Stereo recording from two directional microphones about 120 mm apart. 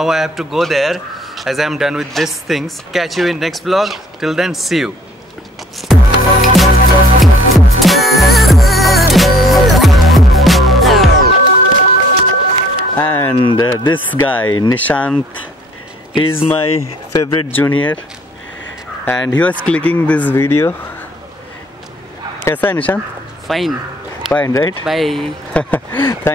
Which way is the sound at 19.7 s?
10° left (ahead or behind).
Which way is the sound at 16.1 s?
50° left (ahead or behind).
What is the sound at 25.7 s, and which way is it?
Speech, 15° left (ahead or behind).